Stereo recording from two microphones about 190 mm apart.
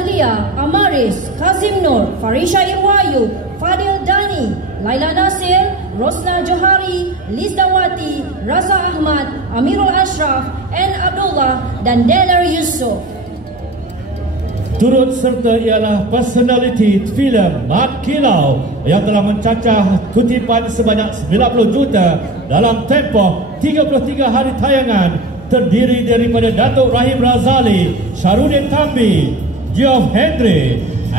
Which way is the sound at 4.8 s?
40° right (ahead or behind).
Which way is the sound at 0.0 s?
40° right (ahead or behind).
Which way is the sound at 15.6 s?
40° right (ahead or behind).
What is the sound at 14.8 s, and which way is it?
A woman's voice, 45° right (ahead or behind).